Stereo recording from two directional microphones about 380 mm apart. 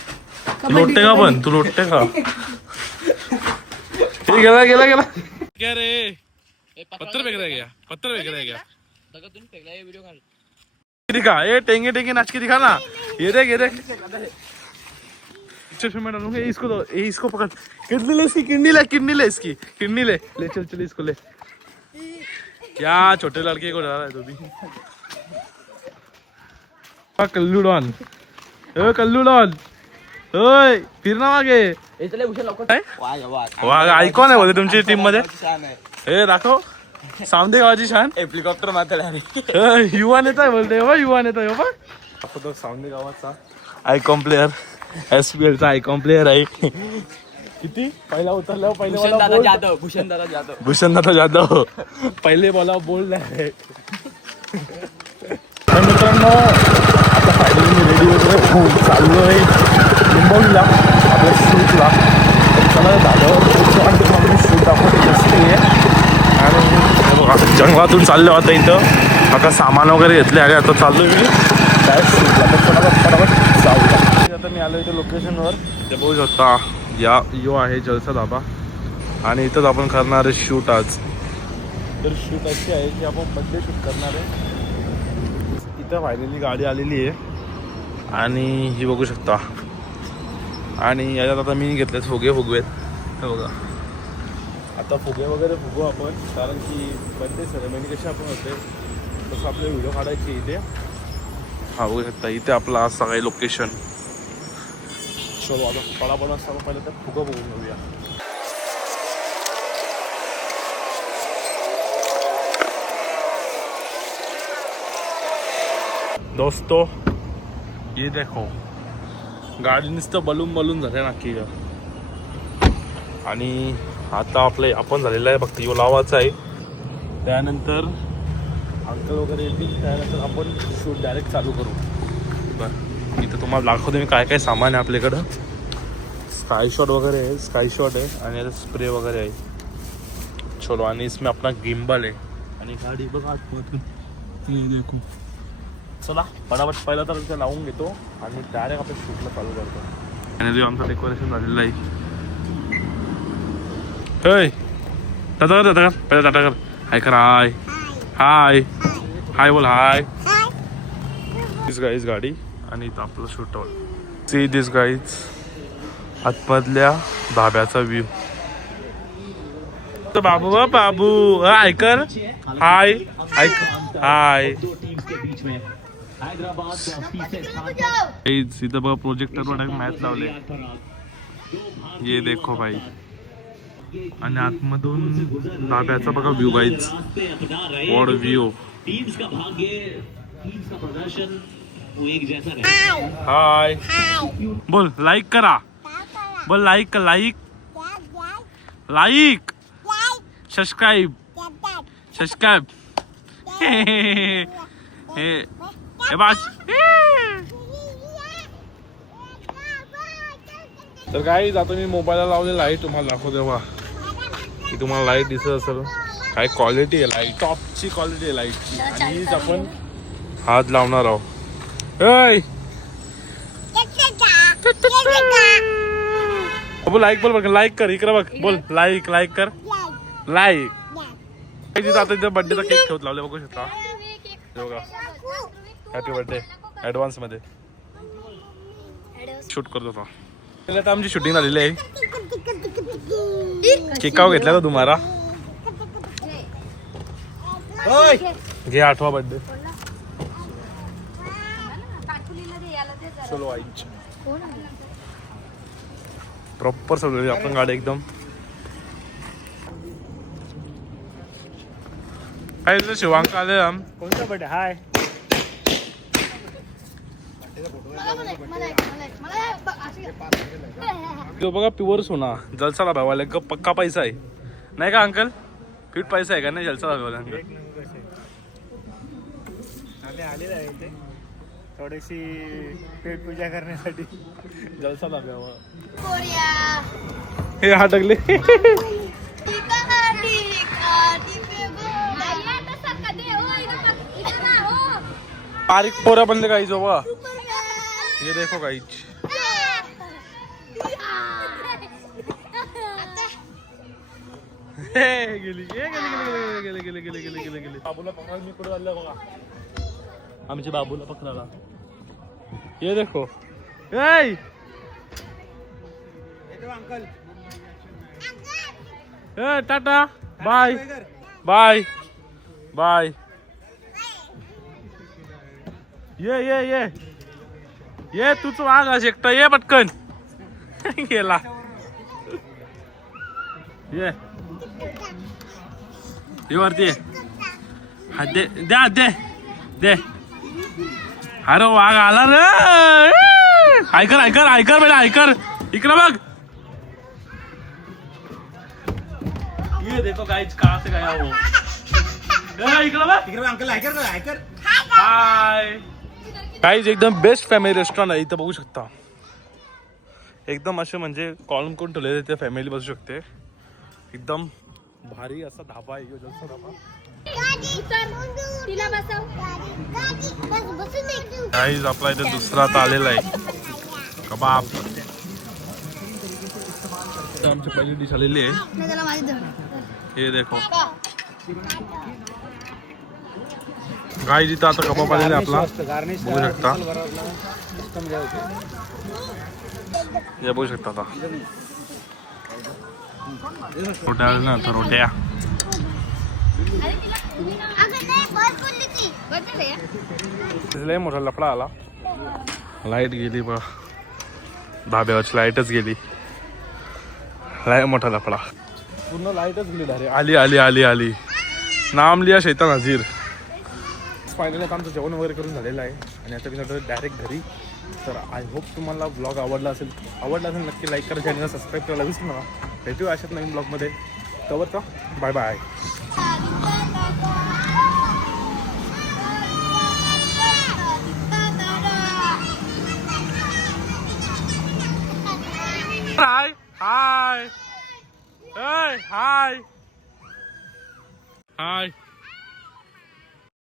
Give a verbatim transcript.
लोटते का पण तू लोटते का गेला गेला गेला क्या रे पत्थर फेंक रहा है क्या पत्थर फेंक रहा है क्या वीडियो दिखा ये टेंगे टेंगे नाच के दिखा ना ये देख ये देख चल फिर मैं डालूंगा इसको तो ये इसको पकड़ किडनी ले इसकी किडनी ले किडनी ले इसकी किडनी ले ले चल चल इसको ले क्या छोटे लड़के को डाला है तो भी कल्लू डॉन ओ कल्लू डॉन ओय फिर ना मागे वाघ आयकॉन आहे बोलते तुमची टीम मध्ये हे दाखव सामदे गावाची छान हेलिकॉप्टर मात्र युवा नेता आहे बोलते बा युवा नेता आहे बा सामदे गावाचा आयकॉन प्लेअर एसपीएल चा आयकॉन प्लेअर आहे किती पहिला उतरल्यावर पहिले भूषण दादा जाधव भूषण दादा जाधव भूषण दादा जाधव पहिले बॉला बोल आहे मित्रांनो आता फायनली रेडी वगैरे चाललो आहे मुंबईला आपल्या शूटला चला दादावर शूट आपण आहे आणि जंगलातून चाललो आता इथं आता सामान वगैरे घेतले आणि आता चाललो मी काय शूटला तर फटाफट फटाफट जाऊया आता मी आलो इथं लोकेशनवर ते बघू शकता या यो आहे जलसा धाबा आणि इथंच आपण करणार आहे शूट आज तर शूट अशी आहे की आपण बड्डे शूट करणार आहे इथं फायनली गाडी आलेली आहे आणि ही बघू शकता आणि याच्यात आता मी घेतलेत फुगे फुगवेत हे बघा आता फुगे वगैरे फुगू आपण कारण की बड्डे सेरेमनी कशी आपण होते तसं आपले व्हिडिओ काढायचे इथे हा बघू शकता इथे आपला आज सगळे लोकेशन चलो आता पळापळ असताना पहिले तर फुगं बघून घेऊया दोस्तों ये देखो गाडी नुसतं बलून बलून झाले नक्की आणि आता आपले आपण झालेलं आहे फक्त यो लावायचा आहे त्यानंतर अंकल वगैरे येतील त्यानंतर आपण शूट डायरेक्ट चालू करू बरं इथं तुम्हाला दाखवतो मी काय काय सामान आहे आपल्याकडं स्काई शॉट वगैरे आहे स्काई शॉट आहे आणि आता स्प्रे वगैरे आहे चलो आणि इसमें अपना गिम्बल आहे आणि गाडी बघा हे देखो चला फटाफट पहिला तर इथे लावून घेतो आणि डायरेक्ट आपण शूटला चालू करतो आणि आमचं डेकोरेशन झालेलं आहे होय दादा कर दादा कर पहिला दादा कर हाय कर हाय हाय हाय बोल हाय दिस गाईज गाडी आणि इथं आपलं shoot out see this guys आतमधल्या धाब्याचा व्ह्यू बाबू बाबू हाय कर हाय हाय हाय इधर बघा प्रोजेक्टर वर मॅच लावले ये देखो भाई आणि आतमधून धाब्याचा बघा व्ह्यू गाईज वॉड व्ह्यू हाय बोल लाईक करा बोल like like like subscribe subscribe हे हे बस तर काय आता मी मोबाईलला लावलेला आहे तुम्हाला दाखवतो तेव्हा की तुम्हाला लाईट दिसत असेल काय क्वालिटी आहे लाईट टॉपची क्वालिटी आहे लाईटची आणि हीच आपण हात लावणार आहोत बोल लाईक बोल बघ लाईक कर इकडे बघ बोल लाईक लाईक कर लाईक आता इथे बर्थडेचा केक ठेवत लावले बघू शकता बघा हॅपी बर्थडे ऍडव्हान्स मध्ये शूट करतो तो. आता आमची शूटिंग झालेली आहे. केकाव घेतला का तुम्हाला? घे आठवा बर्थडे. चलो आईच प्रॉपर सगळी आपण गाडी एकदम. काय शिवांक आले कोणता बर्थडे? हाय तो बघा प्युअर सोना जलसाला भावाला पक्का पैसा आहे नाही का अंकल? फिट पैसा आहे का नाही जलसाला भावाला अंकल? आलेला आहे ते थोडीशी पेट पूजा करण्यासाठी जलसाला भावा. हे हटकले बारीक पोरा बनले काही जो बा. ये देखो गाइस हे गेली गेली गेली गेली गेली गेली गेली गेली. बाबूला पकडा मी कुठे आलं बघा. आमच्या बाबूला पकडाला. ये देखो ए अंकल ए टाटा बाय बाय बाय. ये ये ये ये तूच वाघ एकटा ये पटकन गेला. ये ये वरती हात दे दे हात दे दे. अरे वाघ आला रे. ऐकर ऐकर ऐकर बेटा ऐकर इकडे बघ. ये देखो गाइस कहां से गया वो. ए इकडे बघ इकडे अंकल ऐकर ऐकर. हाय गाइस एकदम बेस्ट फॅमिली रेस्टॉरंट आहे इथं बघू शकता. एकदम असे म्हणजे कॉलम करून ठेवलेले ते फॅमिली बसू शकते. एकदम भारी असा धाबा आहे जलसा धाबा. गाइस आपला इथे दुसरा आता आलेला आहे कबाब. आमची पहिली डिश आलेली आहे. हे देखो गाइस इथं आता कबाब आलेला आहे आपला बघू शकता. हे बघू शकता आता रोट्या आल्या ना आता रोट्या. लय मोठा लफडा आला. लाईट गेली बघ धाब्यावरची लाईटच गेली. लय मोठा लफडा पूर्ण लाईटच गेली. अरे आली आली आली आली नाम लिया शैतान हजीर. फायनली आता आमचं जेवण वगैरे करून झालेलं आहे आणि आता मी डायरेक्ट घरी. तर आय होप तुम्हाला ब्लॉग आवडला असेल. आवडला असेल नक्की लाईक करा, चॅनलला सबस्क्राईब करायला विसरू नका. भेटूया अशाच नवीन ब्लॉगमध्ये. तोवर बाय बाय. हाय हाय हाय हाय हाय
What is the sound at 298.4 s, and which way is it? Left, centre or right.
Baby cry, centre.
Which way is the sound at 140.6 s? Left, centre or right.
Centre.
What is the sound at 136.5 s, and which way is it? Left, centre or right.
Speech, centre.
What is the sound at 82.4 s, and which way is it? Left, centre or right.
Speech, left.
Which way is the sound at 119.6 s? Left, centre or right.
Centre.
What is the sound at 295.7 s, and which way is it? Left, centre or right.
Speech, centre.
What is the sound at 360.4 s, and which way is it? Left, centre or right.
A child's voice, centre.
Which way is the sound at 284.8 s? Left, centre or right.
Left.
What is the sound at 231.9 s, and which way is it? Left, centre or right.
Speech, centre.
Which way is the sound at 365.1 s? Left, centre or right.
Centre.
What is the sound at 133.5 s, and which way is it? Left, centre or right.
A man's voice, centre.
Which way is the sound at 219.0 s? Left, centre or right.
Left.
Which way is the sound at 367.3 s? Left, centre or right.
Centre.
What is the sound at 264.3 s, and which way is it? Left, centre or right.
Arrow, centre.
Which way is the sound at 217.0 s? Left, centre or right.
Centre.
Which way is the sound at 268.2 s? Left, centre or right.
Centre.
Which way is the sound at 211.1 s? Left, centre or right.
Centre.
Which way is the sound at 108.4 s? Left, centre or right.
Centre.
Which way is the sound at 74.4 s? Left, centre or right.
Centre.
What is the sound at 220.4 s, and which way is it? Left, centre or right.
Speech, centre.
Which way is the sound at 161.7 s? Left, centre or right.
Centre.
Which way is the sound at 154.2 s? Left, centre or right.
Centre.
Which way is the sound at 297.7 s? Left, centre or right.
Centre.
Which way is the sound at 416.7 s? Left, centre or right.
Centre.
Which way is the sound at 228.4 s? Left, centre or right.
Centre.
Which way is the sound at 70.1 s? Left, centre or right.
Centre.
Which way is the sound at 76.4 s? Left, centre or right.
Centre.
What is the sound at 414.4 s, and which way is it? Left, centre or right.
Speech, centre.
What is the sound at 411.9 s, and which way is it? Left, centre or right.
Speech, centre.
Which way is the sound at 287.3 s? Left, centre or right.
Centre.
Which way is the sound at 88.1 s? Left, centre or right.
Centre.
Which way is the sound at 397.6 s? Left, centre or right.
Left.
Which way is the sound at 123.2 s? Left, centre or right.
Centre.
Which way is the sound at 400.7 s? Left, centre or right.
Centre.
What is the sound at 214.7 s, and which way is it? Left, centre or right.
A child's voice, centre.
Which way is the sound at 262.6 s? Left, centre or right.
Centre.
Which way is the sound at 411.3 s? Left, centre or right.
Centre.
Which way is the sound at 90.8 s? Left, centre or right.
Centre.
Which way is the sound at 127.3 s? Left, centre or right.
Centre.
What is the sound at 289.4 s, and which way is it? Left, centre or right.
Children playing, centre.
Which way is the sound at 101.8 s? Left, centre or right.
Centre.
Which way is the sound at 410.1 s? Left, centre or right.
Centre.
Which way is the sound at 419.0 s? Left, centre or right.
Centre.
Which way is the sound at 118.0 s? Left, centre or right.
Centre.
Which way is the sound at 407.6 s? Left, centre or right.
Centre.